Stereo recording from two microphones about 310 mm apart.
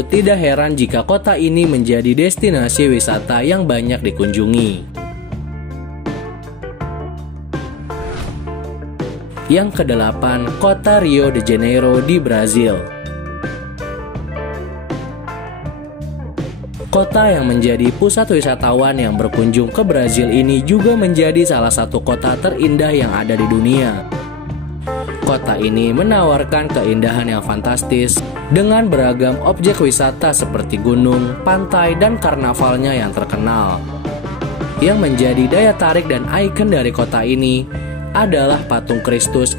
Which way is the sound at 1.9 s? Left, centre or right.
Left.